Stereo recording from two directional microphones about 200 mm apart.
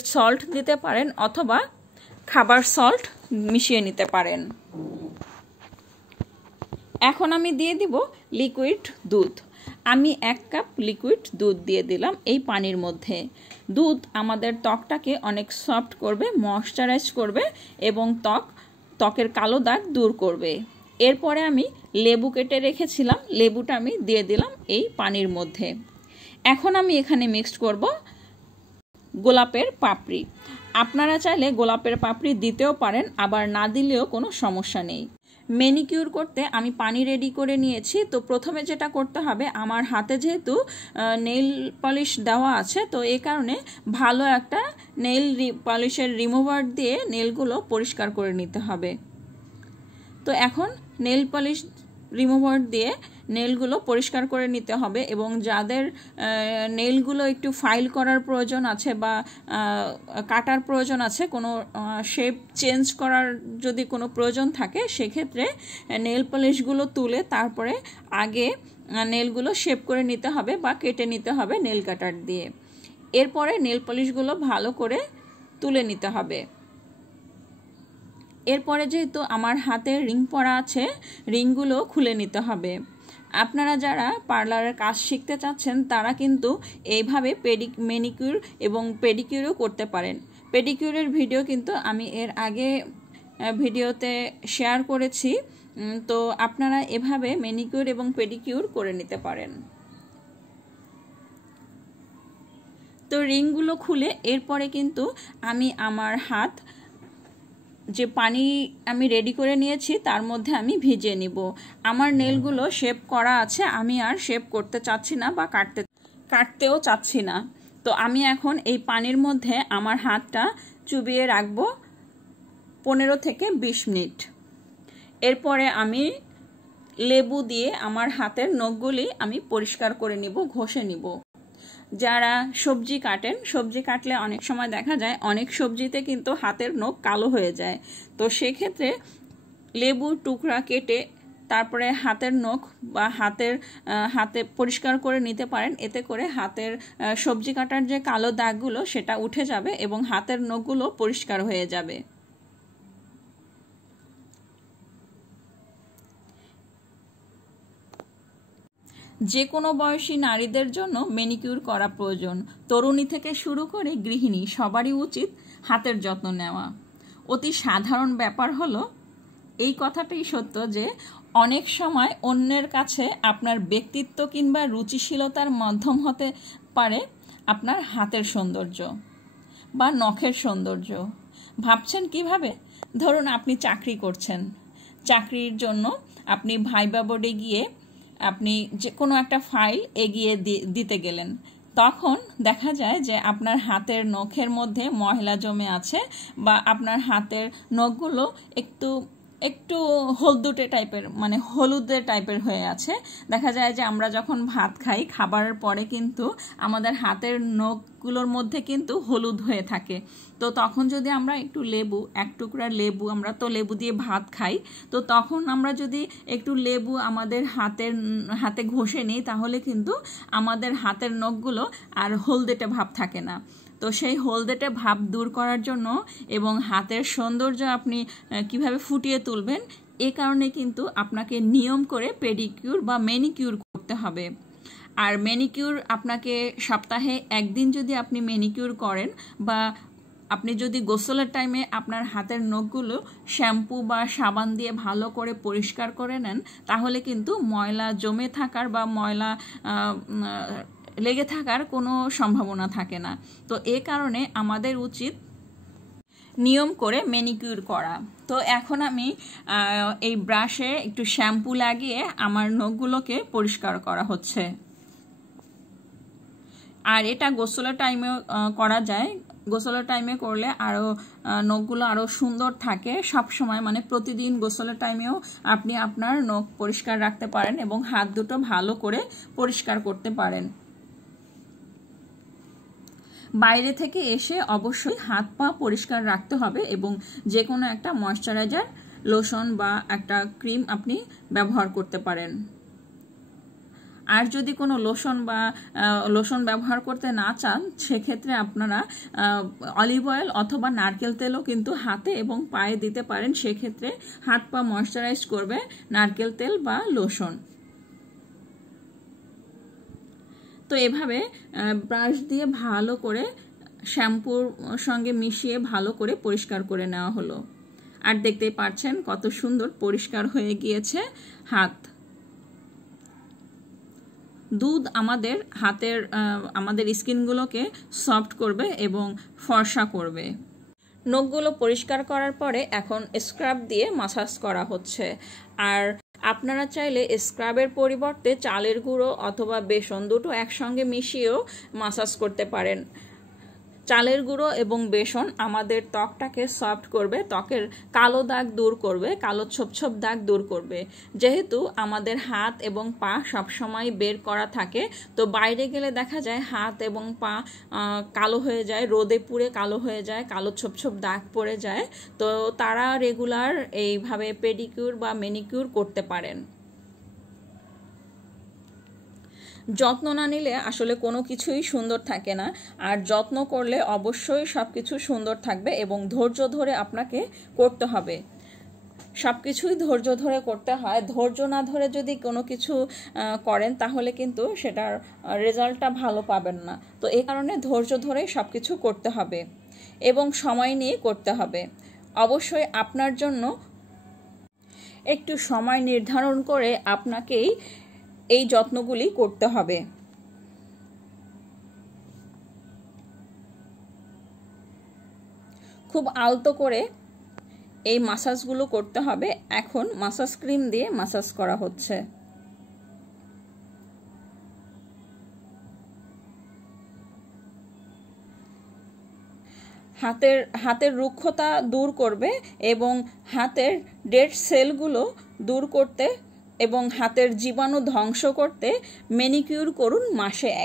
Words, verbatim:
Salt দিতে পারেন অথবা খাবার সল্ট মিশিয়ে নিতে পারেন। এখন আমি দিয়ে দিব লিকুইড দুধ। আমি এক কাপ লিকুইড দুধ দিয়ে দিলাম এই পানির মধ্যে। দুধ আমাদের ত্বকটাকে অনেক সফট করবে, ময়শ্চারাইজ করবে এবং ত্বক ত্বকের কালো দাগ দূর করবে। এরপরে আমি লেবু কেটে রেখেছিলাম, লেবুটা আমি দিয়ে দিলাম এই পানির মধ্যে। এখন আমি এখানে মিক্সড করব গোলাপের পাপড়ি। আপনারা চাইলে গোলাপের পাপড়ি দিতেও পারেন, আবার না দিলেও কোনো সমস্যা নেই। ম্যানিকিউর করতে আমি পানি রেডি করে নিয়েছি। তো প্রথমে যেটা করতে হবে, আমার হাতে যেহেতু নেইল পলিশ দেওয়া আছে, তো এই কারণে ভালো একটা নেইল পলিশের রিমুভার দিয়ে নেইলগুলো পরিষ্কার করে নিতে হবে। তো এখন নেইল পলিশ রিমুভার দিয়ে নেইলগুলো পরিষ্কার করে নিতে হবে এবং যাদের নেইলগুলো একটু ফাইল করার প্রয়োজন আছে বা কাটার প্রয়োজন আছে, কোনো শেপ চেঞ্জ করার যদি কোনো প্রয়োজন থাকে, সেক্ষেত্রে নেইল পলিশগুলো তুলে তারপরে আগে নেইলগুলো শেপ করে নিতে হবে বা কেটে নিতে হবে নেইল কাটার দিয়ে। এরপরে নেইল পলিশগুলো ভালো করে তুলে নিতে হবে। এরপরে যেহেতু আমার হাতে রিং পরা আছে, রিংগুলো খুলে নিতে হবে। আপনারা যারা পার্লারের কাজ শিখতে চাচ্ছেন তারা কিন্তু এইভাবে পেডি ম্যানিকিউর এবং পেডিকিউরও করতে পারেন। পেডিকিউরের ভিডিও কিন্তু আমি এর আগে ভিডিওতে শেয়ার করেছি, তো আপনারা এভাবে ম্যানিকিউর এবং পেডিকিউর করে নিতে পারেন। তো রিংগুলো খুলে এরপরে কিন্তু আমি আমার হাত যে পানি আমি রেডি করে নিয়েছি তার মধ্যে আমি ভিজিয়ে নিব। আমার নেলগুলো শেপ করা আছে, আমি আর শেপ করতে চাচ্ছি না বা কাটতে কাটতেও চাচ্ছি না। তো আমি এখন এই পানির মধ্যে আমার হাতটা চুবিয়ে রাখবো পনেরো থেকে বিশ মিনিট। এরপরে আমি লেবু দিয়ে আমার হাতের নখগুলি আমি পরিষ্কার করে নিব, ঘষে নিব। যারা সবজি কাটেন, সবজি কাটলে অনেক সময় দেখা যায় অনেক সবজিতে কিন্তু হাতের নখ কালো হয়ে যায়। তো সেক্ষেত্রে লেবুর টুকরা কেটে তারপরে হাতের নখ বা হাতের হাতে পরিষ্কার করে নিতে পারেন। এতে করে হাতের সবজি কাটার যে কালো দাগগুলো সেটা উঠে যাবে এবং হাতের নখগুলো পরিষ্কার হয়ে যাবে। যে কোনো বয়সী নারীদের জন্য ম্যানিকিউর করা প্রয়োজন। তরুণী থেকে শুরু করে গৃহিণী সবারই উচিত হাতের যত্ন নেওয়া। অতি সাধারণ ব্যাপার হলো, এই কথাটাই সত্য যে অনেক সময় অন্যের কাছে আপনার ব্যক্তিত্ব কিংবা রুচিশীলতার মাধ্যম হতে পারে আপনার হাতের সৌন্দর্য বা নখের সৌন্দর্য। ভাবছেন কিভাবে? ধরুন আপনি চাকরি করছেন, চাকরির জন্য আপনি ভাইবা বোর্ডে গিয়ে আপনি যে কোনো একটা ফাইল এগিয়ে দিতে গেলেন, তখন দেখা যায় যে আপনার হাতের নখের মধ্যে ময়লা জমে আছে বা আপনার হাতের নখগুলো একটু একটু হলদুটে টাইপের, মানে হলুদে টাইপের হয়ে আছে। দেখা যায় যে আমরা যখন ভাত খাই, খাবারের পরে কিন্তু আমাদের হাতের নখগুলোর মধ্যে কিন্তু হলুদ হয়ে থাকে। তো তখন যদি আমরা একটু লেবু, এক টুকরা লেবু, আমরা তো লেবু দিয়ে ভাত খাই, তো তখন আমরা যদি একটু লেবু আমাদের হাতের হাতে ঘষে নিই, তাহলে কিন্তু আমাদের হাতের নখগুলো আর হলদেটে ভাব থাকে না। তো সেই হলদেটে ভাব দূর করার জন্য এবং হাতের সৌন্দর্য আপনি কিভাবে ফুটিয়ে তুলবেন, এ কারণে কিন্তু আপনাকে নিয়ম করে পেডিকিউর বা ম্যানিকিউর করতে হবে। আর ম্যানিকিউর আপনাকে সপ্তাহে একদিন যদি আপনি ম্যানিকিউর করেন বা আপনি যদি গোসলের টাইমে আপনার হাতের নখগুলো শ্যাম্পু বা সাবান দিয়ে ভালো করে পরিষ্কার করে নেন, তাহলে কিন্তু ময়লা জমে থাকার বা ময়লা লেগে থাকার কোনো সম্ভাবনা থাকে না। তো এ কারণে আমাদের উচিত নিয়ম করে ম্যানিকিউর করা। তো এখন আমি এই ব্রাশে একটু শ্যাম্পু লাগিয়ে আমার নখগুলোকে পরিষ্কার করা হচ্ছে। আর এটা গোসলের টাইমেও করা যায়, গোসলের টাইমে করলে আরও নখগুলো আরও সুন্দর থাকে সব সময়, মানে প্রতিদিন গোসলের টাইমেও আপনি আপনার নখ পরিষ্কার রাখতে পারেন এবং হাত দুটো ভালো করে পরিষ্কার করতে পারেন। বাইরে থেকে এসে অবশ্যই হাত পা পরিষ্কার রাখতে হবে এবং যে কোনো একটা ময়শ্চারাইজার লোশন বা একটা ক্রিম আপনি ব্যবহার করতে পারেন। আর যদি কোনো লোশন বা লোশন ব্যবহার করতে না চান, সেক্ষেত্রে আপনারা অলিভ অয়েল অথবা নারকেল তেলও কিন্তু হাতে এবং পায়ে দিতে পারেন। সেক্ষেত্রে হাত পা ময়শ্চারাইজ করবে নারকেল তেল বা লোশন। তো এভাবে ব্রাশ দিয়ে ভালো করে শ্যাম্পুর সঙ্গে মিশিয়ে ভালো করে পরিষ্কার করে নেওয়া হলো। আর দেখতেই পাচ্ছেন কত সুন্দর পরিষ্কার হয়ে গিয়েছে হাত। দুধ আমাদের হাতের আমাদের স্কিনগুলোকে সফট করবে এবং ফর্সা করবে। নখগুলো পরিষ্কার করার পরে এখন স্ক্রাব দিয়ে মাসাজ করা হচ্ছে। আর আপনারা চাইলে স্ক্রাবের পরিবর্তে চালের গুঁড়ো অথবা বেসন দুটো একসঙ্গে মিশিয়েও মাসাজ করতে পারেন। চালের গুঁড়ো এবং বেসন আমাদের ত্বকটাকে সফট করবে, ত্বকের কালো দাগ দূর করবে, কালো ছোপ ছোপ দাগ দূর করবে। যেহেতু আমাদের হাত এবং পা সবসময় বের করা থাকে, তো বাইরে গেলে দেখা যায় হাত এবং পা কালো হয়ে যায়, রোদে পুড়ে কালো হয়ে যায়, কালো ছোপ ছোপ দাগ পড়ে যায়। তো তারা রেগুলার এইভাবে পেডিকিউর বা ম্যানিকিউর করতে পারেন। যত্ন না নিলে আসলে কোনো কিছুই সুন্দর থাকে না, আর যত্ন করলে অবশ্যই সব কিছু সুন্দর থাকবে এবং ধৈর্য ধরে আপনাকে করতে হবে। সব কিছুই ধৈর্য ধরে করতে হয়। ধৈর্য না ধরে যদি কোনো কিছু করেন তাহলে কিন্তু সেটার রেজাল্টটা ভালো পাবেন না। তো এই কারণে ধৈর্য ধরে সব কিছু করতে হবে এবং সময় নিয়ে করতে হবে। অবশ্যই আপনার জন্য একটু সময় নির্ধারণ করে আপনাকেই এই যত্নগুলি করতে হবে। খুব আলতো করে এই মাসাজগুলো করতে হবে। এখন মাসাজ ক্রিম দিয়ে মাসাজ করা হচ্ছে। হাতের হাতের রুক্ষতা দূর করবে এবং হাতের ডেড সেলগুলো দূর করতে এবং হাতের জীবাণু ধ্বংস করতে ম্যানিকিউর করুন মাসে এক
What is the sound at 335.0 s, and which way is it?
A woman's voice, centre (ahead or behind).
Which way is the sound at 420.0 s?
5° left (ahead or behind).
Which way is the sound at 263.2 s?
10° left (ahead or behind).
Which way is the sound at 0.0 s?
5° left (ahead or behind).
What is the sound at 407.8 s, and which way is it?
A woman's voice, centre (ahead or behind).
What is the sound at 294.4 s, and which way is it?
A woman's voice, 10° left (ahead or behind).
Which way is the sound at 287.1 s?
15° left (ahead or behind).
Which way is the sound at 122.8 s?
15° left (ahead or behind).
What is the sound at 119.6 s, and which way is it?
A woman's voice, 5° left (ahead or behind).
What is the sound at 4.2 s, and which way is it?
A woman's voice, 20° left (ahead or behind).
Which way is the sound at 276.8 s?
5° left (ahead or behind).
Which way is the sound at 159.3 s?
30° left (ahead or behind).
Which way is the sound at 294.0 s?
10° left (ahead or behind).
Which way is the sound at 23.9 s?
Centre (ahead or behind).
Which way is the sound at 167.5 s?
20° left (ahead or behind).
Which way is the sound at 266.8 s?
5° left (ahead or behind).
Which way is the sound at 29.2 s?
Centre (ahead or behind).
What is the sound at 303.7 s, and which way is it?
A woman's voice, 10° left (ahead or behind).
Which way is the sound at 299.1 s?
15° left (ahead or behind).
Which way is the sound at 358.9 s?
Centre (ahead or behind).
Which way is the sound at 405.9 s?
Centre (ahead or behind).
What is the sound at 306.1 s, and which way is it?
A woman's voice, 10° left (ahead or behind).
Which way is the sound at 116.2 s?
35° left (ahead or behind).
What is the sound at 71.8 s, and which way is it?
A woman's voice, 10° right (ahead or behind).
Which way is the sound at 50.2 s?
5° right (ahead or behind).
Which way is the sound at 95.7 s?
Centre (ahead or behind).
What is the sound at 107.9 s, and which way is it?
A woman's voice, centre (ahead or behind).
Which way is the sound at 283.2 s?
15° left (ahead or behind).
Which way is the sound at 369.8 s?
Centre (ahead or behind).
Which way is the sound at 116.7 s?
15° left (ahead or behind).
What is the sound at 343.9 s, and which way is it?
A woman's voice, 5° left (ahead or behind).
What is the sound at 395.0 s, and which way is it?
A woman's voice, 15° left (ahead or behind).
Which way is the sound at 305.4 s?
65° right (ahead or behind).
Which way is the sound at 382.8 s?
Centre (ahead or behind).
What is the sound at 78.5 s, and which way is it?
A woman's voice, 5° right (ahead or behind).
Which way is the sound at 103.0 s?
Centre (ahead or behind).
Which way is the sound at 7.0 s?
Centre (ahead or behind).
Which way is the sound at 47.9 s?
5° right (ahead or behind).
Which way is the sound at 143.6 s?
Centre (ahead or behind).